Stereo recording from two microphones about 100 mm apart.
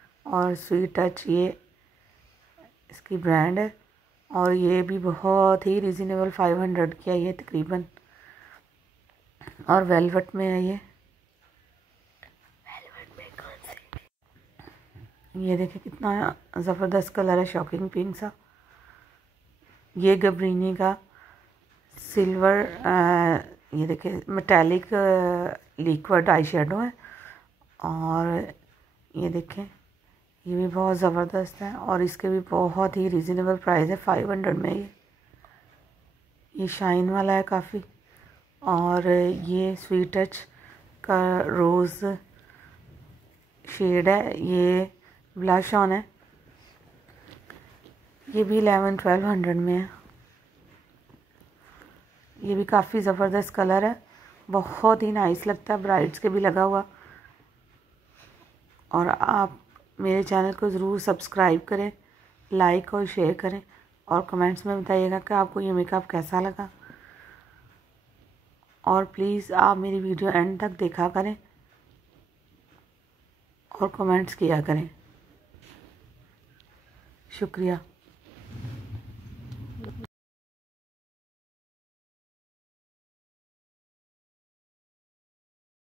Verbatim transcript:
और sweet touch ये इसकी ब्रांड है और ये भी बहुत ही रिजनेबल फाइव हंड्रेड की है ये तकरीबन, और वेलवेट में है ये। वेलवेट में कौन सी? ये देखिए कितना ज़बरदस्त कलर है, शॉकिंग पिंक सा। ये गब्रिनी का सिल्वर आ, ये देखिए मेटालिक लिक्विड आई शेडो है, और ये देखें ये भी बहुत ज़बरदस्त है और इसके भी बहुत ही रिजनेबल प्राइस है, फाइव हंड्रेड में। ये ये शाइन वाला है काफ़ी, और ये स्वीट टच का रोज़ शेड है, ये ब्लश ऑन है, ये भी इलेवन ट्वेल्व हंड्रेड में है। ये भी काफ़ी ज़बरदस्त कलर है, बहुत ही नाइस लगता है, ब्राइड्स के भी लगा हुआ। और आप मेरे चैनल को ज़रूर सब्सक्राइब करें, लाइक और शेयर करें, और कमेंट्स में बताइएगा कि आपको ये मेकअप कैसा लगा। और प्लीज़ आप मेरी वीडियो एंड तक देखा करें और कमेंट्स किया करें। शुक्रिया।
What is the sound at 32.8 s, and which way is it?
A woman's voice, 25° left (ahead or behind).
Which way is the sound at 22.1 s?
20° left (ahead or behind).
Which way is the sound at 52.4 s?
25° left (ahead or behind).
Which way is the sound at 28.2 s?
20° left (ahead or behind).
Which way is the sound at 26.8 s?
20° left (ahead or behind).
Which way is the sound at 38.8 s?
10° left (ahead or behind).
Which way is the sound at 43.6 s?
25° left (ahead or behind).